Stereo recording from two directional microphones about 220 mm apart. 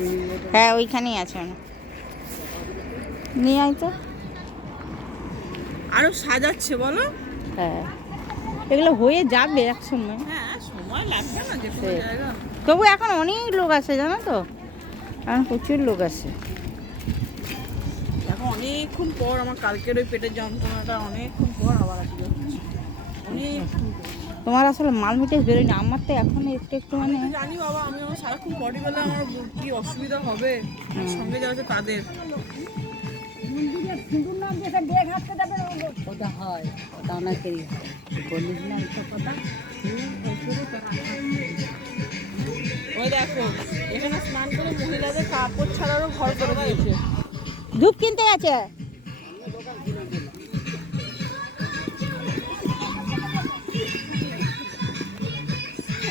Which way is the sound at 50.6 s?
50° left (ahead or behind).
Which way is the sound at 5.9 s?
55° right (ahead or behind).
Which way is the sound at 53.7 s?
30° right (ahead or behind).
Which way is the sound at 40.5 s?
50° left (ahead or behind).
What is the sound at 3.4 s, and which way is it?
Speech, 10° left (ahead or behind).